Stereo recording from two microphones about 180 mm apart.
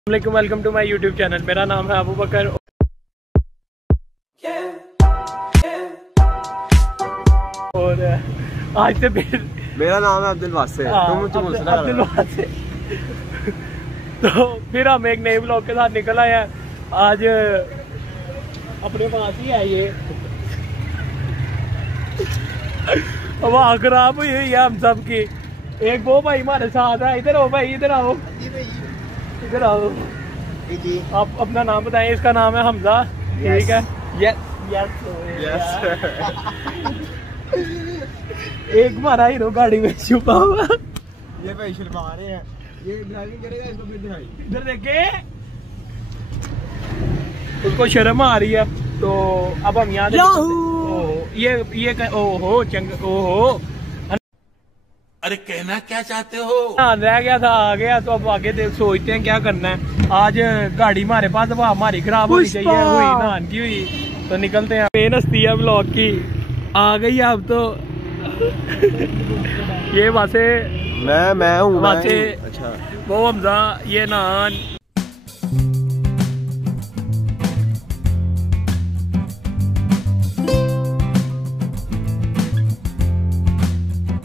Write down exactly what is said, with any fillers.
Welcome to my YouTube channel. मेरा नाम है अबू बकर। और आज से फिर मेरा नाम है अब्दुल वासे। अब्दुल वासे। तो फिर हम एक नए ब्लॉग के साथ निकल आए हैं। आज अपने पास ही है ये हवा खराब हुई हुई है हम सब की। एक वो भाई हमारे साथ है, इधर आओ भाई, इधर आओ इधर आओ जी। आप अपना नाम बताएं। इसका नाम है हमजा। ठीक है। Yes yes. एक हमारा हीरो गाड़ी में छुपा हुआ। ये भाई शर्मा रहे हैं, ये ड्राइविंग करेगा, इसको फिर दिखाई। इधर देखे, उसको शर्म आ रही है। तो अब हम यहाँ ये ये ओहो चंग ओहो अरे कहना क्या चाहते हो। हाँ रह गया था, आ गया। तो अब आगे देख सोचते हैं क्या करना है। आज गाड़ी हमारे पास अब हमारी खराब होनी चाहिए, हुई नहान की हुई। तो निकलते हैं। मेन हस्ती है ब्लॉग की आ गई अब तो। ये वासे मैं मैं हूँ वासे। अच्छा वो हमजा, ये नान।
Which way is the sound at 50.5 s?
10° right (ahead or behind).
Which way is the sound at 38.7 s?
5° right (ahead or behind).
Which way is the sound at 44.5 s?
55° right (ahead or behind).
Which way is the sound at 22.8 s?
10° right (ahead or behind).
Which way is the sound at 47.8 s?
10° right (ahead or behind).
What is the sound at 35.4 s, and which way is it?
Speech, 5° left (ahead or behind).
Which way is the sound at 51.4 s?
Centre (ahead or behind).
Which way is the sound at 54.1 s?
Centre (ahead or behind).